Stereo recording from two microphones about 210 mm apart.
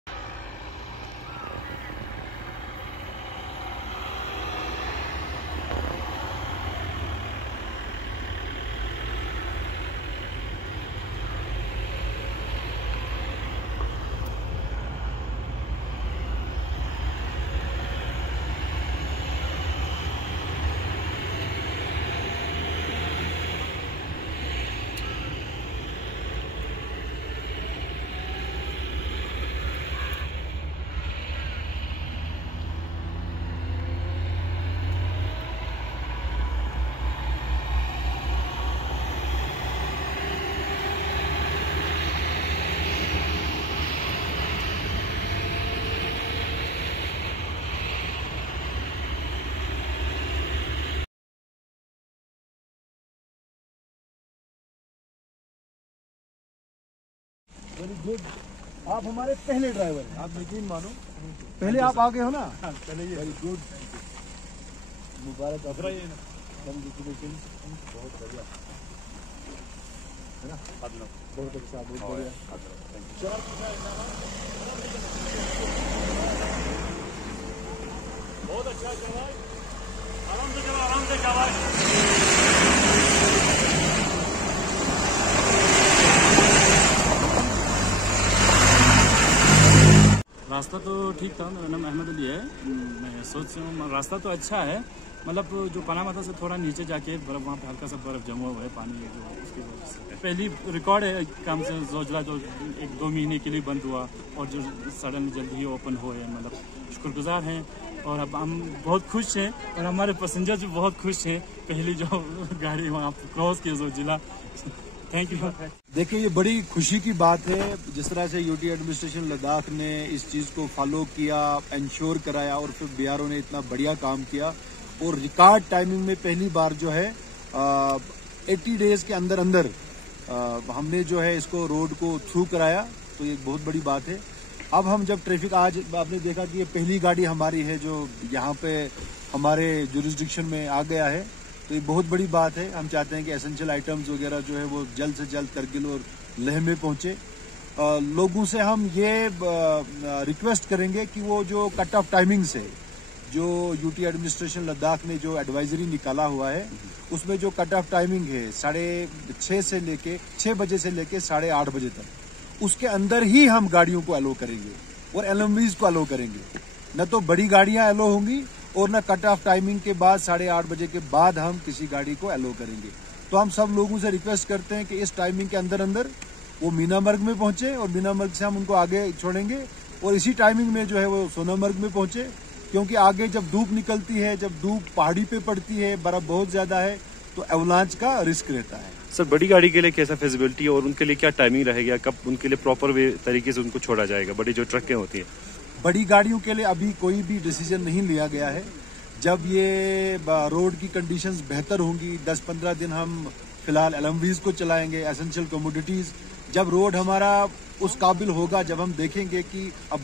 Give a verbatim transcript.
Very good. आप हमारे पहले ड्राइवर हैं, आप यकीन मानो पहले आप आगे हो ना। चलिए, वेरी गुड, मुबारक, कंग्रेचुलेशन, बहुत बढ़िया है ना, बहुत अच्छा, बहुत बढ़िया। बहुत अच्छा चला, आराम से चला, आराम से चला। रास्ता तो ठीक था, मेरा नाम अहमद अली है। मैं सोच रहा हूँ रास्ता तो अच्छा है, मतलब जो पनामाता से थोड़ा नीचे जाके बर्फ, वहाँ पे हल्का सा बर्फ जमा हुआ है, पानी है जो, उसकी वजह से पहली रिकॉर्ड है काम से जोजला जो एक दो महीने के लिए बंद हुआ और जो सडन जल्दी ही ओपन हुआ है, मतलब शुक्रगुजार हैं। और अब हम बहुत खुश हैं और हमारे पैसेंजर भी बहुत खुश हैं, पहली जो गाड़ी वहाँ क्रॉस की जोजिला। Thank you. देखिए, ये बड़ी खुशी की बात है जिस तरह से यूटी एडमिनिस्ट्रेशन लद्दाख ने इस चीज़ को फॉलो किया, इंश्योर कराया और फिर बीआरओ ने इतना बढ़िया काम किया और रिकॉर्ड टाइमिंग में पहली बार जो है अस्सी डेज के अंदर अंदर आ, हमने जो है इसको रोड को थ्रू कराया, तो ये बहुत बड़ी बात है। अब हम जब ट्रैफिक, आज आपने देखा कि ये पहली गाड़ी हमारी है जो यहाँ पे हमारे जुरिस्डिक्शन में आ गया है, तो ये बहुत बड़ी बात है। हम चाहते हैं कि एसेंशियल आइटम्स वगैरह जो है वो जल्द से जल्द करगिल और लेह में पहुंचे। आ, लोगों से हम ये रिक्वेस्ट करेंगे कि वो जो कट ऑफ टाइमिंग्स है, जो यूटी एडमिनिस्ट्रेशन लद्दाख ने जो एडवाइजरी निकाला हुआ है, उसमें जो कट ऑफ टाइमिंग है साढ़े छः से लेके छः बजे से लेके साढ़े आठ बजे तक, उसके अंदर ही हम गाड़ियों को अलो करेंगे और एलएमवीज को अलो करेंगे। न तो बड़ी गाड़ियां अलो होंगी और न कट ऑफ टाइमिंग के बाद साढ़े आठ बजे के बाद हम किसी गाड़ी को अलो करेंगे। तो हम सब लोगों से रिक्वेस्ट करते हैं कि इस टाइमिंग के अंदर अंदर वो मीनामर्ग में पहुंचे और मीनामर्ग से हम उनको आगे छोड़ेंगे और इसी टाइमिंग में जो है वो सोनामर्ग में पहुंचे, क्योंकि आगे जब धूप निकलती है, जब धूप पहाड़ी पे पड़ती है, बर्फ बहुत ज्यादा है, तो एवलांच का रिस्क रहता है। सर, बड़ी गाड़ी के लिए कैसा फिजिबिलिटी और उनके लिए क्या टाइमिंग रहेगा, कब उनके लिए प्रॉपर वे तरीके से उनको छोड़ा जाएगा, बड़ी जो ट्रकें होती है? बड़ी गाड़ियों के लिए अभी कोई भी डिसीजन नहीं लिया गया है। जब ये रोड की कंडीशंस बेहतर होंगी, दस पंद्रह दिन हम फिलहाल एलएमवीज को चलाएंगे, एसेंशियल कमोडिटीज। जब रोड हमारा उस काबिल होगा, जब हम देखेंगे कि अब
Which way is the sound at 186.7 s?
25° right (ahead or behind).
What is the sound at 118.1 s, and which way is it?
Speech, 20° right (ahead or behind).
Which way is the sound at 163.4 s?
20° right (ahead or behind).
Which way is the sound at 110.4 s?
30° right (ahead or behind).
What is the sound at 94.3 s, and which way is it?
Speech, 25° right (ahead or behind).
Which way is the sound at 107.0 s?
30° right (ahead or behind).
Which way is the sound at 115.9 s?
25° right (ahead or behind).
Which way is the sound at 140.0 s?
20° right (ahead or behind).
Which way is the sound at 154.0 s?
25° right (ahead or behind).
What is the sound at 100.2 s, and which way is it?
Speech, 20° right (ahead or behind).